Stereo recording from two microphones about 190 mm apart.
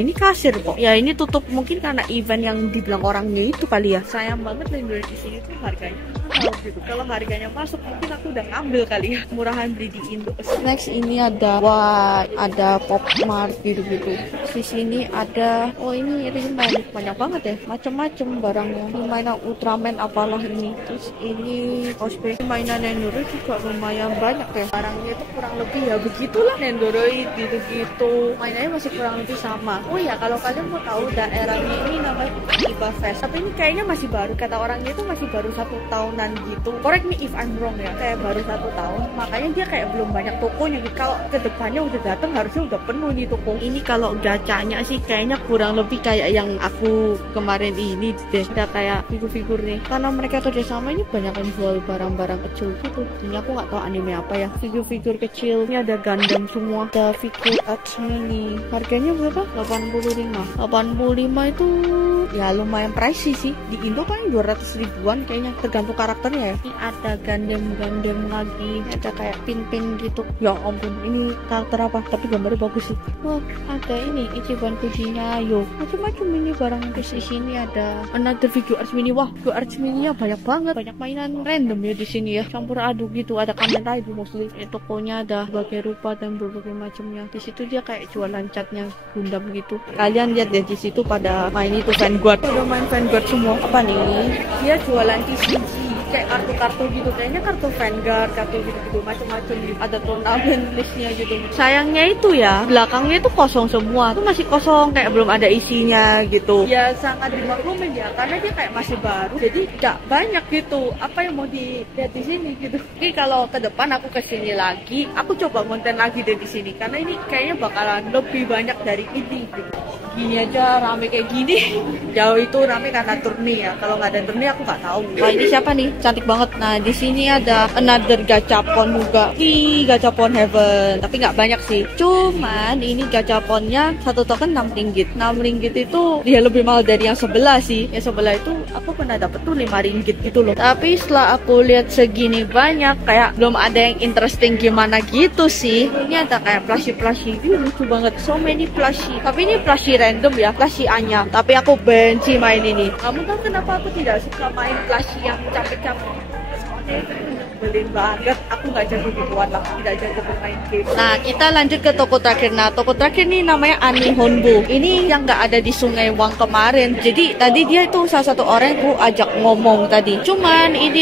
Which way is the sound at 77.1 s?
45° left (ahead or behind).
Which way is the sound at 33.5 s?
10° right (ahead or behind).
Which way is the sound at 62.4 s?
15° left (ahead or behind).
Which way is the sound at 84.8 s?
5° right (ahead or behind).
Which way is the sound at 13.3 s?
20° left (ahead or behind).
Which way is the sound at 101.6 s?
5° right (ahead or behind).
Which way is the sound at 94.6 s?
10° right (ahead or behind).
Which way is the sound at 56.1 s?
Centre (ahead or behind).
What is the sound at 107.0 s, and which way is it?
A woman's voice, 15° right (ahead or behind).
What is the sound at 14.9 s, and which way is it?
A man's voice, 10° left (ahead or behind).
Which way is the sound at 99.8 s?
10° left (ahead or behind).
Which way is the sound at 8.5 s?
5° right (ahead or behind).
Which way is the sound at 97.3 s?
10° right (ahead or behind).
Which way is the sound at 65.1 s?
15° left (ahead or behind).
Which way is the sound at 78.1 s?
55° left (ahead or behind).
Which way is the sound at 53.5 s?
5° right (ahead or behind).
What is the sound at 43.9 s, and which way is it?
Speech, 10° right (ahead or behind).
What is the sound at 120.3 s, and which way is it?
A woman's voice, 10° left (ahead or behind).